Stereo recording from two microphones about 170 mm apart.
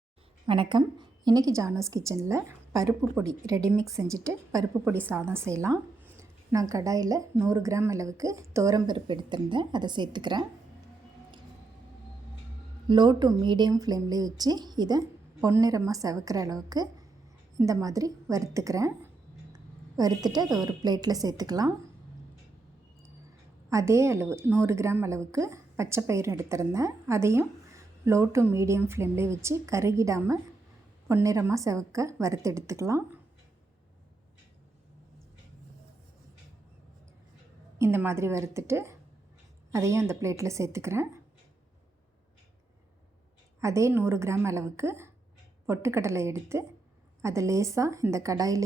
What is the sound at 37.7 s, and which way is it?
A woman's voice, 15° right (ahead or behind).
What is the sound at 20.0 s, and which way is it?
A woman's voice, 20° right (ahead or behind).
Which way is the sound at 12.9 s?
25° right (ahead or behind).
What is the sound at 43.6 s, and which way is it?
A woman's voice, 15° right (ahead or behind).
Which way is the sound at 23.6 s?
20° right (ahead or behind).